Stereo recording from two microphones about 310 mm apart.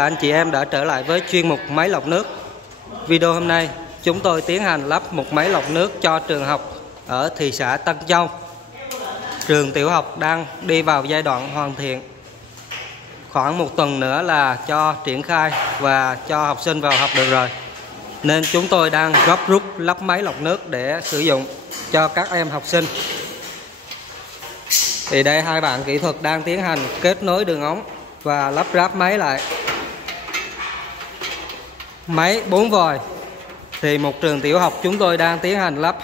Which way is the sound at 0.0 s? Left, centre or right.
Centre.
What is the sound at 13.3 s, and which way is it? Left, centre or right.
A man's voice, centre.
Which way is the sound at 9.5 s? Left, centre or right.
Centre.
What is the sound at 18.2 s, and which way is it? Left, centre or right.
Speech, centre.